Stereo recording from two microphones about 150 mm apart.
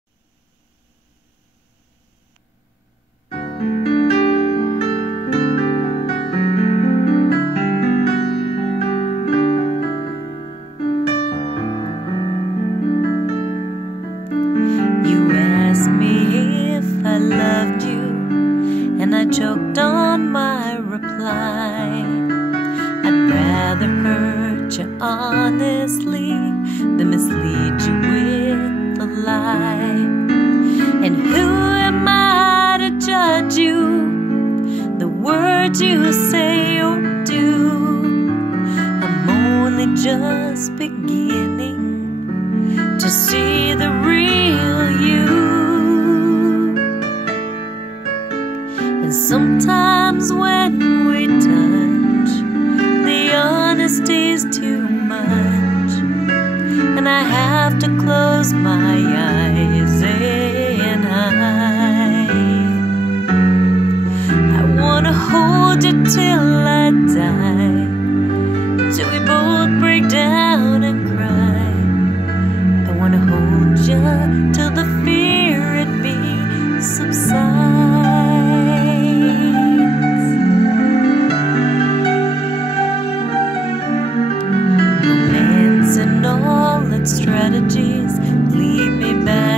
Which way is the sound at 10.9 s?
40° left (ahead or behind).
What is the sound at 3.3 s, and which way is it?
Music, 40° left (ahead or behind).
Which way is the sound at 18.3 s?
35° left (ahead or behind).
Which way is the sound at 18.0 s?
50° left (ahead or behind).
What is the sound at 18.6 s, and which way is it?
Music, 10° left (ahead or behind).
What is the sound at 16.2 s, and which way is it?
Music, 10° left (ahead or behind).